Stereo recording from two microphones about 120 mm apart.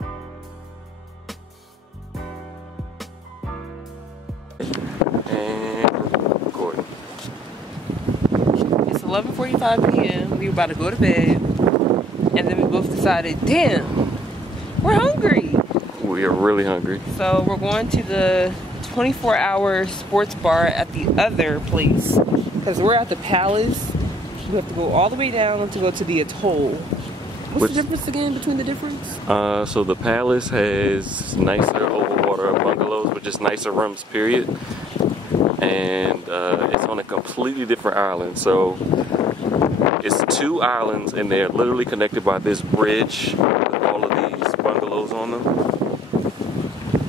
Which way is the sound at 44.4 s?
Centre (ahead or behind).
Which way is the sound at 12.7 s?
Centre (ahead or behind).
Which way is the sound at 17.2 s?
5° left (ahead or behind).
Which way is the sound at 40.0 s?
5° right (ahead or behind).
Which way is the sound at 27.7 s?
45° right (ahead or behind).